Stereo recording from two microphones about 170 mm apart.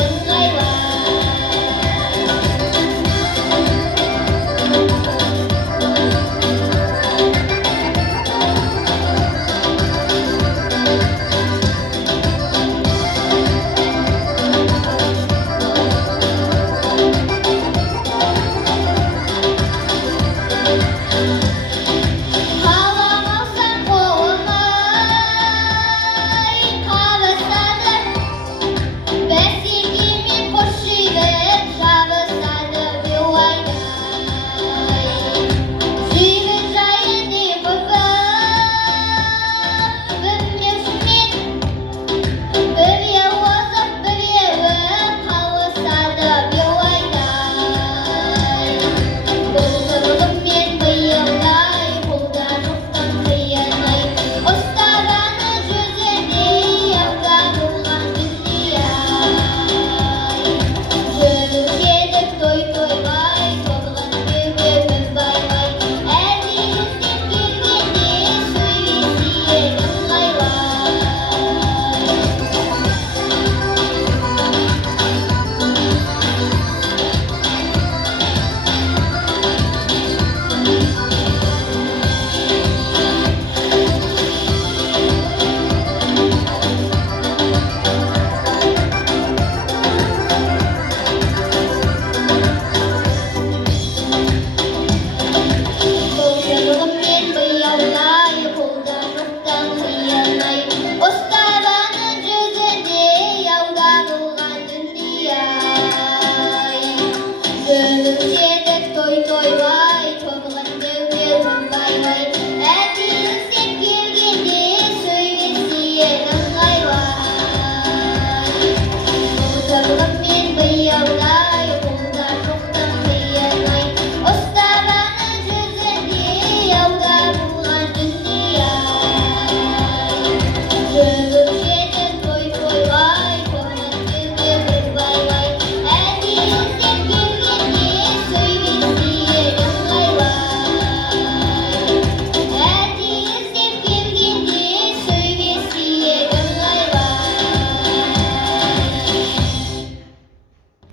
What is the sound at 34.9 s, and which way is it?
Music, 25° left (ahead or behind).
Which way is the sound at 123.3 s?
25° left (ahead or behind).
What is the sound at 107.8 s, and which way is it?
Music, 25° left (ahead or behind).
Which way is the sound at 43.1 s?
25° left (ahead or behind).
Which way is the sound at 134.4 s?
25° left (ahead or behind).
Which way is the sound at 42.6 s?
25° left (ahead or behind).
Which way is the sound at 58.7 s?
25° left (ahead or behind).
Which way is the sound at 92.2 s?
25° left (ahead or behind).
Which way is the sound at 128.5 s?
30° left (ahead or behind).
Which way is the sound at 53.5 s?
25° left (ahead or behind).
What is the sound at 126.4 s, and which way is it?
Music, 25° left (ahead or behind).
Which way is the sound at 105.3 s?
25° left (ahead or behind).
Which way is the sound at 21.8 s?
25° left (ahead or behind).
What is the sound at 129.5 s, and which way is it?
Music, 30° left (ahead or behind).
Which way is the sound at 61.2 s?
25° left (ahead or behind).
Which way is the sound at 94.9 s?
25° left (ahead or behind).